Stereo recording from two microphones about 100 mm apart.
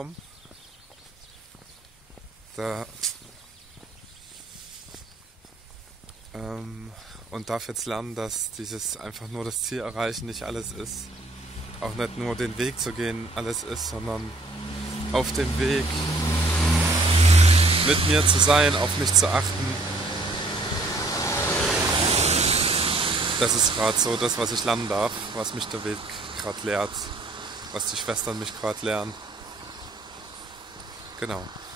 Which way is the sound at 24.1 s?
5° right (ahead or behind).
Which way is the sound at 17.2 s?
90° right.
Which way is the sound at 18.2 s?
50° right (ahead or behind).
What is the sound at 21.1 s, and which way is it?
Vehicle, 35° left (ahead or behind).